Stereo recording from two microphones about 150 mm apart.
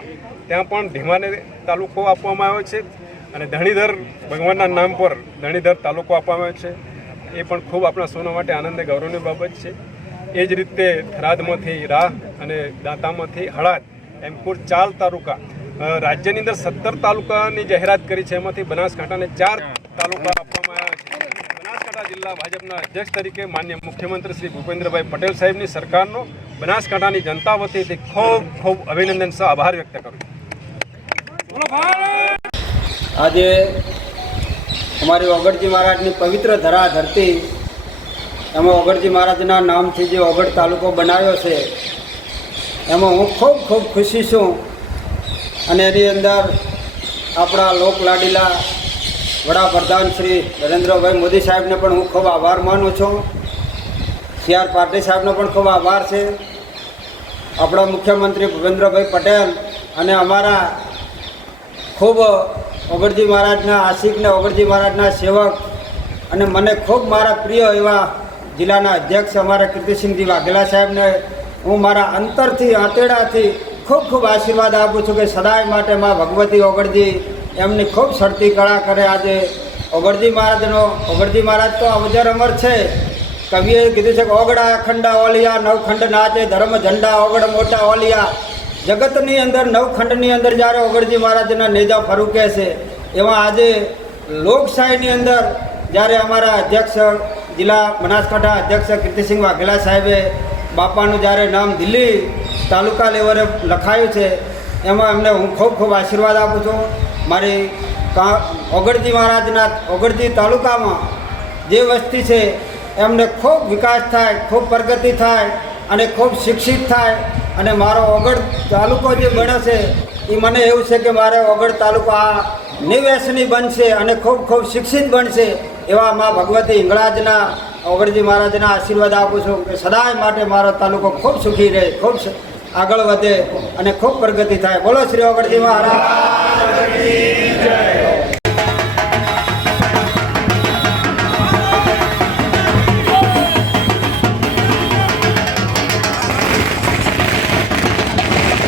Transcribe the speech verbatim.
ત્યાં પણ ધીમાને તાલુકો આપવામાં આવ્યો છે અને ધણીધર ભગવાનના નામ પર ધણીધર તાલુકો આપવામાં આવ્યો છે. એ પણ ખૂબ આપણા સૌના માટે આનંદ ગૌરવની બાબત છે. એ જ રીતે થરાદમાંથી રાહ અને દાંતામાંથી હળાદ એમ કુલ ચાર તાલુકા રાજ્યની અંદર સત્તર તાલુકાની જાહેરાત કરી છે. એમાંથી બનાસકાંઠાને ચાર તાલુકા આપવામાં આવ્યા છે. બનાસકાંઠા જિલ્લા ભાજપના અધ્યક્ષ તરીકે માન્ય મુખ્યમંત્રી શ્રી ભૂપેન્દ્રભાઈ પટેલ સાહેબની સરકારનો બનાસકાંઠાની જનતા વતીથી ખૂબ ખૂબ અભિનંદન સહ આભાર વ્યક્ત કરું છું. આજે અમારી ઓગળજી મહારાજની પવિત્ર ધરા ધરતી એમાં ઓગળજી મહારાજના નામથી જે ઓગળ તાલુકો બનાવ્યો છે એમાં હું ખૂબ ખૂબ ખુશી છું. અને એની અંદર આપણા લોકલાડીલા વડાપ્રધાન શ્રી નરેન્દ્રભાઈ મોદી સાહેબને પણ હું ખૂબ આભાર માનું છું. સી આર પાટીલ સાહેબનો પણ ખૂબ આભાર છે. આપણા મુખ્યમંત્રી ભૂપેન્દ્રભાઈ પટેલ અને અમારા ખૂબ ઓગળજી મહારાજના આશિકને ઓગળજી મહારાજના સેવક અને મને ખૂબ મારા પ્રિય એવા જિલ્લાના અધ્યક્ષ અમારા કીર્તિસિંહજી વાઘેલા સાહેબને હું મારા અંતરથી આંતેડાથી ખૂબ ખૂબ આશીર્વાદ આપું છું કે સદાય માટે મા ભગવતી ઓગળજી એમની ખૂબ સડતી કળા કરે. આજે ઓગળજી મહારાજનો ઓગળજી મહારાજ તો અવજર અમર છે. કવિએ કીધું છે કે ઓગડા ખંડા ઓલિયા નવખંડ નાચે ધર્મ ઝંડા ઓગડ મોટા ઓલિયા. જગતની અંદર નવખંડની અંદર જ્યારે ઓગળજી મહારાજના નેજા ફરૂકે છે એવા આજે લોકશાહીની અંદર જ્યારે અમારા અધ્યક્ષ જિલ્લા બનાસકાંઠા અધ્યક્ષ કીર્તિસિંહ વાઘેલા સાહેબે બાપાનું જ્યારે નામ દિલ્હી તાલુકા લેવલે લખાયું છે એમાં એમને હું ખૂબ ખૂબ આશીર્વાદ આપું છું. મારી ઓગળજી મહારાજના ઓગળજી તાલુકામાં જે વસ્તી છે એમને ખૂબ વિકાસ થાય, ખૂબ પ્રગતિ થાય અને ખૂબ શિક્ષિત થાય. અને મારો ઓગળ તાલુકો જે બને છે એ મને એવું છે કે મારે ઓગળ તાલુકો આ નિવેશની બનશે અને ખૂબ ખૂબ શિક્ષિત બનશે એવા મા ભગવતી હિંગળાજના ઓગળજી મહારાજના આશીર્વાદ આપું છું કે સદાય માટે મારો તાલુકો ખૂબ સુખી રહે, ખૂબ આગળ વધે અને ખૂબ પ્રગતિ થાય. બોલો શ્રી ઓગળજી મહારાજ.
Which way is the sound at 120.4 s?
40° left (ahead or behind).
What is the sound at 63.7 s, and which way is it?
A man's voice, 45° left (ahead or behind).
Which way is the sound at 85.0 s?
40° left (ahead or behind).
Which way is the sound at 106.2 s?
40° left (ahead or behind).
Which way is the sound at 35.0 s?
35° left (ahead or behind).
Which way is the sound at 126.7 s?
40° left (ahead or behind).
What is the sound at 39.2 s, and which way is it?
A man's voice, 45° left (ahead or behind).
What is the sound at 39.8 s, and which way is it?
A man's voice, 10° left (ahead or behind).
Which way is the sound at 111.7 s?
40° left (ahead or behind).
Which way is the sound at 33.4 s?
40° left (ahead or behind).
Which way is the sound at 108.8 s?
40° left (ahead or behind).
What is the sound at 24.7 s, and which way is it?
A man's voice, 5° right (ahead or behind).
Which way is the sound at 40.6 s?
40° left (ahead or behind).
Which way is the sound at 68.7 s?
40° left (ahead or behind).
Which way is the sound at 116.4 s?
45° left (ahead or behind).